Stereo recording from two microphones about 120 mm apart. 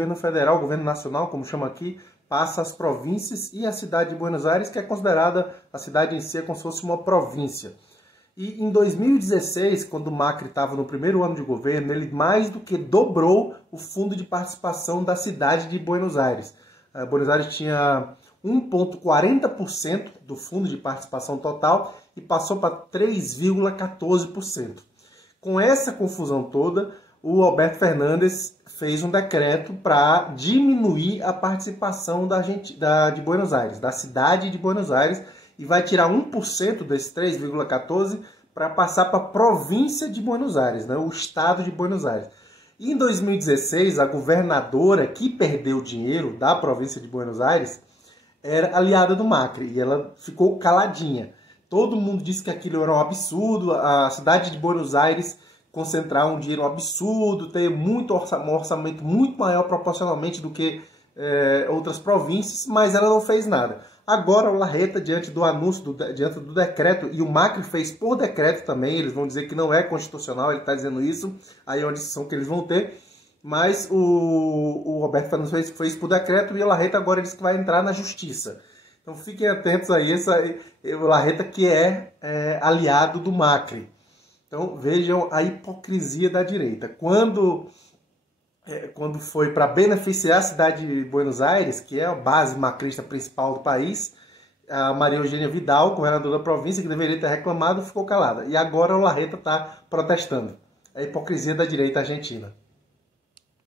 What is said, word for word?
O governo federal, o governo nacional, como chama aqui, passa as províncias e a cidade de Buenos Aires, que é considerada, a cidade em si é como se fosse uma província. E em dois mil e dezesseis, quando o Macri estava no primeiro ano de governo, ele mais do que dobrou o fundo de participação da cidade de Buenos Aires. Uh, Buenos Aires tinha um vírgula quarenta por cento do fundo de participação total e passou para três vírgula quatorze por cento. Com essa confusão toda, o Alberto Fernandes fez um decreto para diminuir a participação da gente, da, de Buenos Aires, da cidade de Buenos Aires, e vai tirar um por cento desse três vírgula quatorze por cento para passar para a província de Buenos Aires, né, o estado de Buenos Aires. E em dois mil e dezesseis, a governadora que perdeu o dinheiro da província de Buenos Aires era aliada do Macri, e ela ficou caladinha. Todo mundo disse que aquilo era um absurdo, a cidade de Buenos Aires concentrar um dinheiro absurdo, ter muito orçamento, um orçamento muito maior proporcionalmente do que é, outras províncias, mas ela não fez nada. Agora o Larreta, diante do anúncio, do, diante do decreto, e o Macri fez por decreto também, eles vão dizer que não é constitucional, ele está dizendo isso, aí é uma decisão que eles vão ter, mas o, o Roberto Fernandes fez, fez por decreto e o Larreta agora diz que vai entrar na justiça. Então fiquem atentos aí, essa, o Larreta que é, é aliado do Macri. Então vejam a hipocrisia da direita. Quando, é, quando foi para beneficiar a cidade de Buenos Aires, que é a base macrista principal do país, a Maria Eugênia Vidal, governadora da província, que deveria ter reclamado, ficou calada. E agora o Larreta está protestando. A hipocrisia da direita argentina.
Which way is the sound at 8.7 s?
25° left (ahead or behind).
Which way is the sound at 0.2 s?
20° left (ahead or behind).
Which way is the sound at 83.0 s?
30° left (ahead or behind).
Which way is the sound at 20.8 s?
25° left (ahead or behind).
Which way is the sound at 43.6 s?
30° left (ahead or behind).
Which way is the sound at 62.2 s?
30° left (ahead or behind).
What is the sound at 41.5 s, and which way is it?
Speech, 25° left (ahead or behind).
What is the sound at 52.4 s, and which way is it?
Speech, 30° left (ahead or behind).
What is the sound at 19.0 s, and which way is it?
Speech, 30° left (ahead or behind).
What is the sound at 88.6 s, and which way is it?
A man's voice, 30° left (ahead or behind).